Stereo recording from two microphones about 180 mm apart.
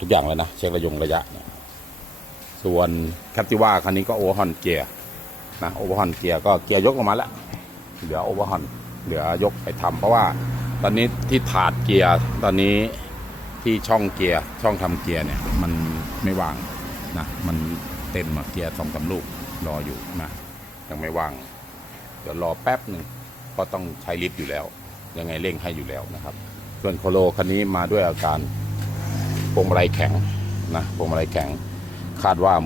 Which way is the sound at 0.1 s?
35° right (ahead or behind).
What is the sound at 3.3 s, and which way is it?
Speech, 15° right (ahead or behind).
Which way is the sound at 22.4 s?
10° right (ahead or behind).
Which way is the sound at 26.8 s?
20° right (ahead or behind).